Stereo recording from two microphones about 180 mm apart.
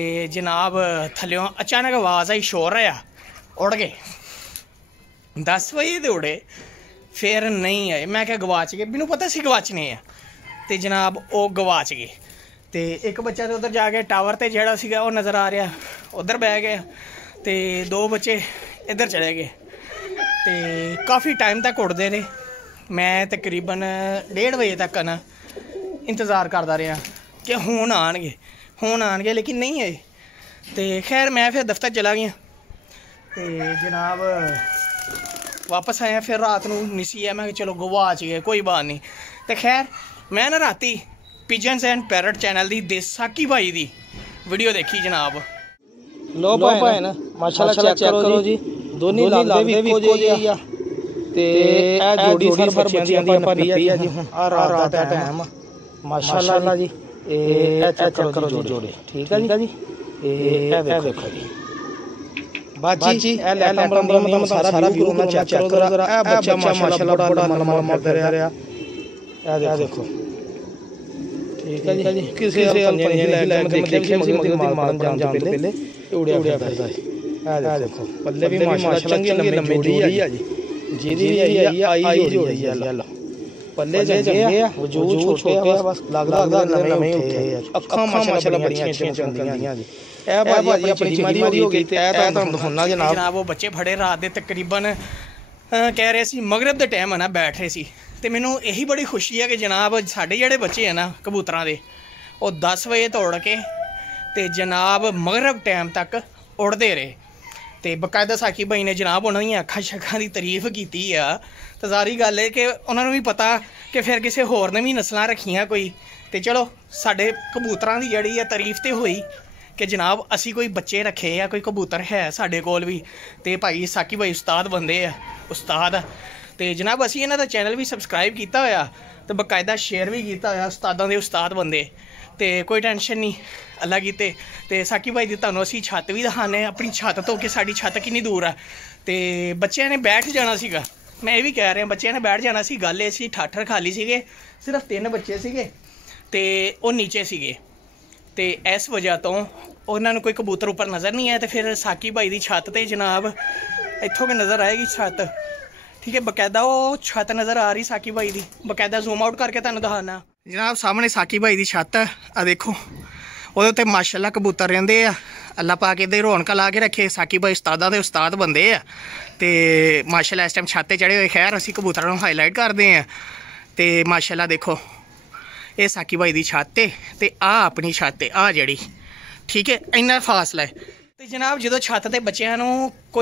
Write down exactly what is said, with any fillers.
जनाब थल्लों अचानक आवाज़ आई, शोर आया, उड़ गए। दस बजे दे उड़े, फिर नहीं आए। मैं क्या गवाच गए, मैनू पता सी गवाचने आ, तो जनाब वो गवाच गए। तो एक बच्चा तो उधर जाके टावर ते जेड़ा सीगा वो नज़र आ रहा, उधर बह गया। तो दो बच्चे इधर चले गए। तो काफ़ी टाइम तक उड़ते रहे। मैं तकरीबन डेढ़ बजे तक ना इंतज़ार करता रहा कि हुण आएंगे हुण आएंगे, लेकिन नहीं आए। तो खैर मैं फिर दफ्तर चला गया। तो जनाब वापस आया, फिर रात को निसी है। मैं चलो गवाच गए, कोई बात नहीं। तो खैर मैं ना राती पिजन्स एंड पैरट चैनल दी देसाकी भाई दी वीडियो देखी जनाब। लो भाई ना माशाल्लाह चेक करो जी, दोनों लागदे भी इक्को ਜਿਹੇ ਆ। ਤੇ ਇਹ ਜੋੜੀ ਸਰਫਰ ਬੱਚਿਆਂ ਦੀ ਆਪਾਂ ਨੱਪੀ ਆ ਜੀ। ਹੁਣ ਆ ਰਾਤ ਦਾ ਟਾਈਮ ਮਾਸ਼ਾਅੱਲਾ ਜੀ। ਇਹ ਚੈੱਕ ਕਰੋ ਜੀ ਜੋੜੇ, ਠੀਕ ਹੈ ਜੀ। ਇਹ ਦੇਖੋ ਜੀ ਬਾਜੀ, ਇਹ ਲੈ ਨੰਬਰ ਨੰਬਰ ਸਾਰਾ ਵੀਊ ਨਾਲ ਚੈੱਕ ਕਰੋ ਜ਼ਰਾ। ਇਹ ਬੱਚਾ ਮਾਸ਼ਾਅੱਲਾ ਬੜਾ ਲੰਮਾ ਮਰਦਾ ਰਿਹਾ। ਇਹ ਦੇਖੋ, ਠੀਕ ਹੈ ਜੀ। ਕਿਸੇ ਪੰਜੇ ਨਹੀਂ ਲੈ ਕੇ ਦੇਖੇ ਮਗਰ ਦੀ ਮਾਰਨ ਜਾਣ ਤੋਂ ਪਹਿਲੇ ਉੜਿਆ ਫਿਰਦਾ ਹੈ। ਇਹ ਦੇਖੋ ਪੱਲੇ ਵੀ ਮਾਸ਼ਾਅੱਲਾ ਚੰਗੀ ਲੰਮੀ ਜੋੜੀ ਆ ਜੀ। ਜਿਹਦੀ ਵੀ ਆਈ ਆਈ ਜੋੜੀ ਆ। ਲਾ ਪੱਲੇ ਚੰਗੇ ਆ, ਵਜੂਦ ਛੋਟੇ ਆ, ਬਸ ਲੱਗਦਾ ਨਵੇਂ ਉੱਠੇ ਆ। ਅੱਖਾਂ ਮਾਸ਼ਾਅੱਲਾ ਬੜੀਆਂ ਅੱਛੀਆਂ ਚਮਕਦੀਆਂ ਜੀ। ਇਹ ਭਾਜੀ ਆਪਣੀ ਚੀੜੀ ਮਾਰੀ ਹੋ ਗਈ। ਤੇ ਇਹ ਤੁਹਾਨੂੰ ਦਿਖਾਉਣਾ ਜਨਾਬ। ਜਨਾਬ ਉਹ ਬੱਚੇ ਫੜੇ ਰਾਤ ਦੇ ਤਕਰੀਬਨ ਕਹਿ ਰਹੇ ਸੀ ਮਗਰਿਬ ਦੇ ਟਾਈਮ ਨਾ ਬੈਠ ਰਹੇ ਸੀ। ਤੇ ਮੈਨੂੰ ਇਹੀ ਬੜੀ ਖੁਸ਼ੀ ਹੈ ਕਿ ਜਨਾਬ ਸਾਡੇ ਜਿਹੜੇ ਬੱਚੇ ਆ ਨਾ ਕਬੂਤਰਾਂ ਦੇ, ਉਹ ਦਸ ਵਜੇ ਤੋਂ ਉੜ ਕੇ ਤੇ ਜਨਾਬ ਮਗਰਿਬ ਟਾਈਮ ਤੱਕ ਉੜਦੇ ਰਹੇ। तो बकायदा साकी भाई ने जनाब उन्होंने अखा शखा की तारीफ की आ। तो सारी गल है कि उन्होंने भी पता कि फिर किसी होर ने भी नस्लां रखियां कोई। तो चलो साडे कबूतरां की जिहड़ी है तारीफ तो हुई कि जनाब असी कोई बच्चे रखे या कोई कबूतर है साडे कोल भी। तो भाई साकी भाई उस्ताद बंदे आ, उस्ताद। तो जनाब असी इन्हां दा चैनल भी सबसक्राइब किया होया, तो बकायदा शेयर भी किया होया। उस्तादां दे उस्ताद बंदे, तो कोई टेंशन नहीं अल्लाह कीते। तो साकी भाई दी तुहानूं असीं छत भी दिखाने अपनी छत तो कि साडी छत कितनी दूर है। तो बच्चों ने बैठ जाना सीगा, मैं ये भी कह रहा बच्चों ने बैठ जाना सी। गल ये सी ठाठर खाली सीगे, सिर्फ तीन बच्चे सीगे ते वो नीचे सीगे। तो इस वजह तो उन्होंने कोई कबूतर ऊपर नज़र नहीं आया। तो फिर साकी भाई दी छत ते जनाब इत्थों के नज़र आएगी छत, ठीक है। बकायदा वो छत नज़र आ रही साकी भाई दी, बकायदा जूम आउट करके तुहानूं दिखाना जनाब। सामने साकी भाई दी छत है, आ देखो वो उत्ते माशाल्लाह कबूतर रहिंदे आ। अल्लाह पाक इहदे रौनक ला के रखे। साकी भाई उस्तादा दे उस्ताद बंदे आ। ते माशाल्लाह इस टाइम छत ते चढ़े हुए। खैर असीं कबूतरां नूं हाईलाइट करदे आ। ते माशाल्लाह देखो ये साकी भाई दी छत है, ते आ अपनी छत है आ जिहड़ी, ठीक है। इन्ना फासला है। ते जनाब जो छत ते बच्चिआं नूं कोई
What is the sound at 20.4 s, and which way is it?
Speech, 5° left (ahead or behind).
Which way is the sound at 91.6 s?
5° right (ahead or behind).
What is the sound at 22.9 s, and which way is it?
A woman's voice, 5° left (ahead or behind).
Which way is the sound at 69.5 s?
5° right (ahead or behind).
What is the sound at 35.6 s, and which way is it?
A woman's voice, 10° left (ahead or behind).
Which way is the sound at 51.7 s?
5° right (ahead or behind).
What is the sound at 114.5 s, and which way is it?
Speech, 5° left (ahead or behind).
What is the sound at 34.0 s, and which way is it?
Speech, 10° left (ahead or behind).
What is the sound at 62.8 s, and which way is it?
A man's voice, 5° right (ahead or behind).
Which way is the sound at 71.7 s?
Centre (ahead or behind).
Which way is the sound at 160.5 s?
Centre (ahead or behind).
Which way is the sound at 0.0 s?
10° left (ahead or behind).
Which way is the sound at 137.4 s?
5° left (ahead or behind).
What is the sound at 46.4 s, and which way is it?
A man's voice, 5° right (ahead or behind).